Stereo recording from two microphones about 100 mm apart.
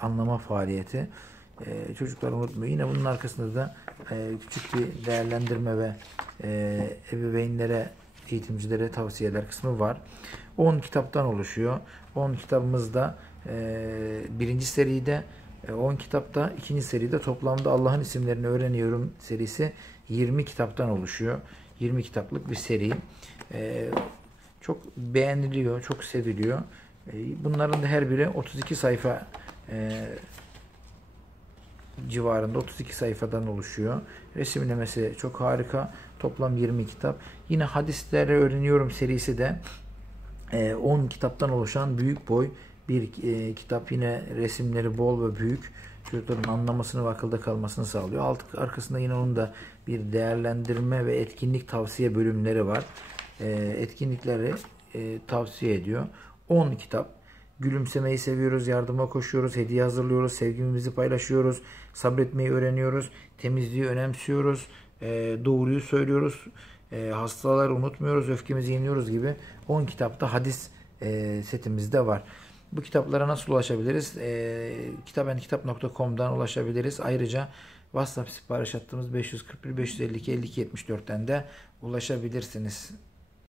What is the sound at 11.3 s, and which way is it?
Speech, 10° right (ahead or behind).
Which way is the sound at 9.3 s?
20° right (ahead or behind).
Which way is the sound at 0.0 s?
25° right (ahead or behind).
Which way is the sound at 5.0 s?
25° right (ahead or behind).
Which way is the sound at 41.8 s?
35° right (ahead or behind).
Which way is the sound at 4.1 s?
35° right (ahead or behind).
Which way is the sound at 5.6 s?
40° right (ahead or behind).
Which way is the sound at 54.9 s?
15° right (ahead or behind).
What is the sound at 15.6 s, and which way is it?
Speech, 15° right (ahead or behind).